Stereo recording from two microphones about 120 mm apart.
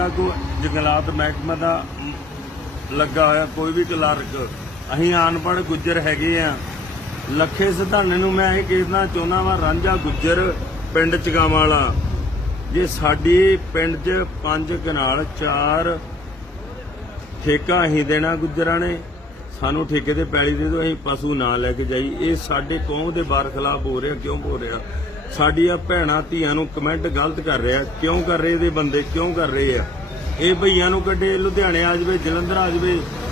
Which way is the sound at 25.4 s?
30° left (ahead or behind).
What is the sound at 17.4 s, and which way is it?
A man's voice, 30° left (ahead or behind).